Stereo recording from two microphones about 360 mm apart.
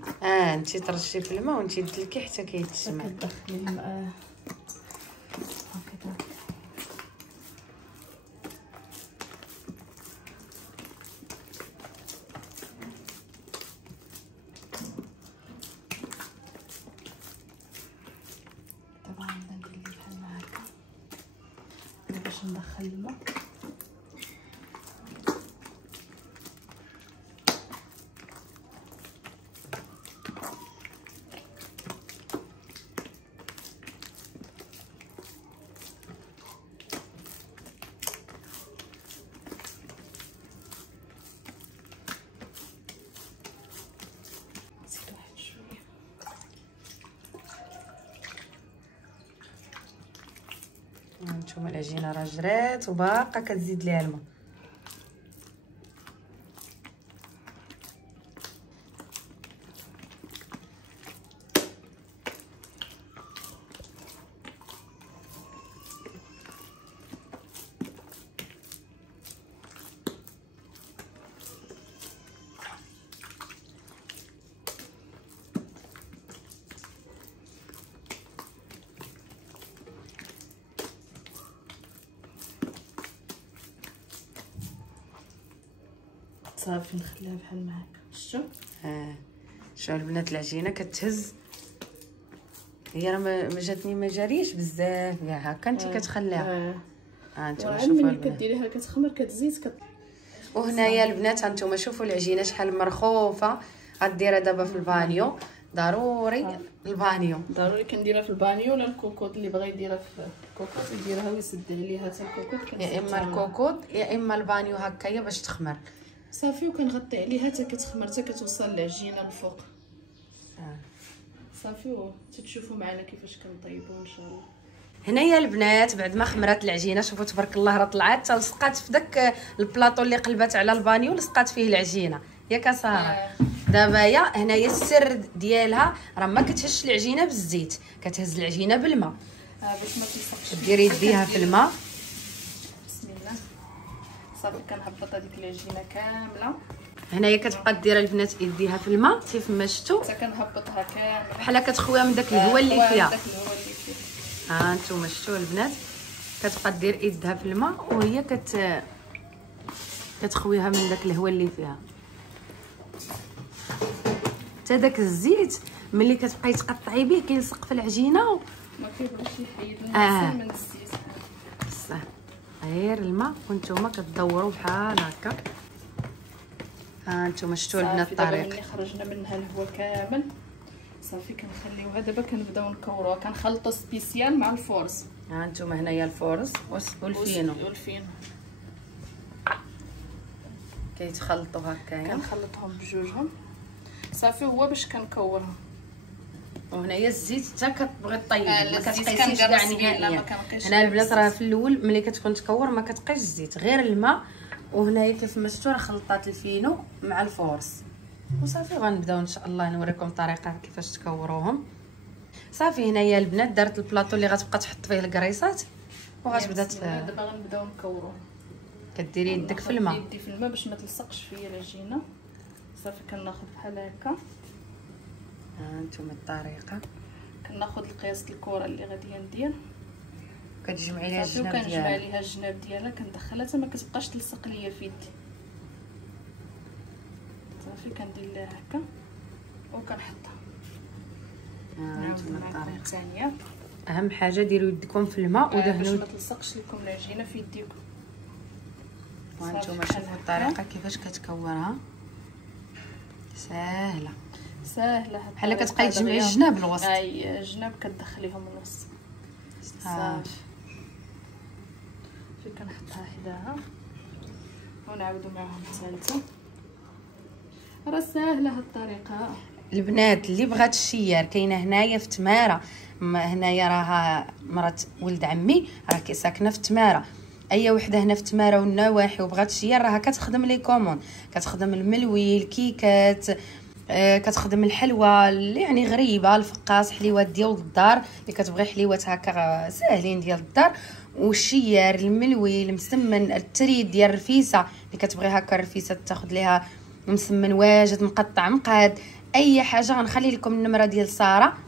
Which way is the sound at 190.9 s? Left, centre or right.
Centre.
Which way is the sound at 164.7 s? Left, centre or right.
Centre.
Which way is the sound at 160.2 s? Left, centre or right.
Centre.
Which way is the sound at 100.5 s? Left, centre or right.
Centre.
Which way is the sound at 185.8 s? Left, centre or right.
Centre.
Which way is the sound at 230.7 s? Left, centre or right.
Centre.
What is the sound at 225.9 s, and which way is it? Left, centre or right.
Speech, centre.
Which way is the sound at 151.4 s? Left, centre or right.
Centre.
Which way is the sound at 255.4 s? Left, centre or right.
Centre.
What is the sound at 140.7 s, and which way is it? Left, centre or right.
Speech, centre.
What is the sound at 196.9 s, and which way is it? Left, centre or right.
A woman's voice, centre.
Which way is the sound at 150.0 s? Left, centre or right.
Left.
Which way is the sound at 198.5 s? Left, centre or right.
Left.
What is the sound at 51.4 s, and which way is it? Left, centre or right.
Speech, centre.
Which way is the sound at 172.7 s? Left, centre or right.
Centre.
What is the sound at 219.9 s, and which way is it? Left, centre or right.
A woman's voice, left.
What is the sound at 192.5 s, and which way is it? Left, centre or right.
A woman's voice, left.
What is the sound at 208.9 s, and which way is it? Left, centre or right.
A woman's voice, centre.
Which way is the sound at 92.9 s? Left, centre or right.
Centre.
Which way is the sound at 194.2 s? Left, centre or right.
Left.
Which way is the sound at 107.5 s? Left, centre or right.
Centre.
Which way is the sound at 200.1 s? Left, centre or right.
Left.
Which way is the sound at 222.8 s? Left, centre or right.
Centre.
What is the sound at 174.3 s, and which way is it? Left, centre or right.
A woman's voice, centre.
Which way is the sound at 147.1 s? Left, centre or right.
Centre.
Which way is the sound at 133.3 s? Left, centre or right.
Centre.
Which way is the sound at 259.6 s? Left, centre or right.
Centre.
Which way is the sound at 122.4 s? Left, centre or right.
Right.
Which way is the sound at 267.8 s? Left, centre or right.
Centre.